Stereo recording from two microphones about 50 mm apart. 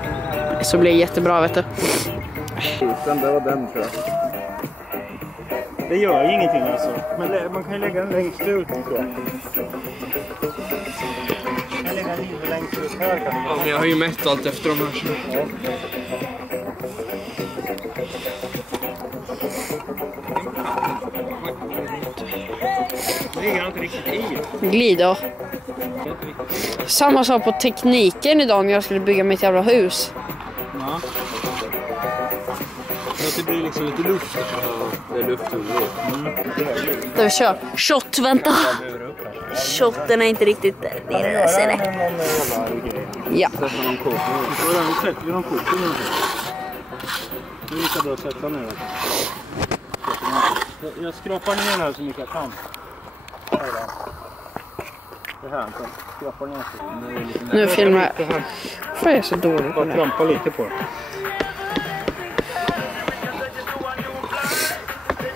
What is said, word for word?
Så blir det jättebra, vet du. Den där var den, tror jag. Det gör ju ingenting alltså. Men man kan ju lägga den längst ut. Jag lägger den lite längst ut här. Kan ja, men jag har ju mätt allt efter de här. Så. Ja. Det ligger inte riktigt i. Glider. Samma sak på tekniken idag när jag skulle bygga mitt jävla hus. Ja. Det blir liksom lite luft. Det är luft under. Mm. Då vi kör. Shot, vänta. Shotten är inte riktigt där. Det är det ser det. Ja. Sätta någon kort. Nu sätter vi någon kort. Nu är det bra att sätta ner. Jag skrapar ner den här så mycket jag kan. Det här, så skrapar ner sig. Nu filmar jag. Varför är jag så dålig? Bara trampa lite på det.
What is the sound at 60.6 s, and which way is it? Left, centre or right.
Speech, right.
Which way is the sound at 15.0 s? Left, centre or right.
Centre.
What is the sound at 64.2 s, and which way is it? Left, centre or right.
Music, centre.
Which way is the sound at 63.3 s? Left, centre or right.
Centre.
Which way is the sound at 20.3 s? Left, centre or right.
Centre.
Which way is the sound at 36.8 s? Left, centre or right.
Centre.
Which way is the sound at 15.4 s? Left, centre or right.
Centre.